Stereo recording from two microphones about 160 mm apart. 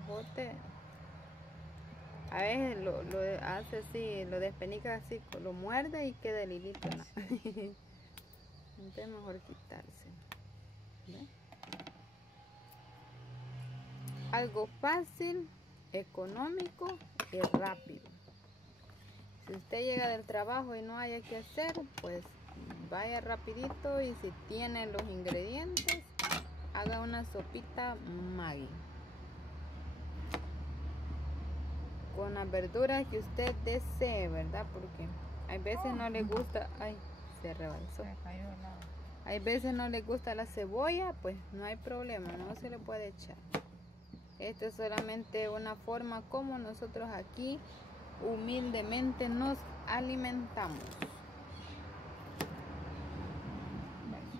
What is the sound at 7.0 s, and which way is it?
Speech, 20° left (ahead or behind).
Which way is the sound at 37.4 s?
20° left (ahead or behind).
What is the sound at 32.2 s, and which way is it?
Speech, 25° left (ahead or behind).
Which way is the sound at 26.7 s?
25° left (ahead or behind).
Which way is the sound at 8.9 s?
20° left (ahead or behind).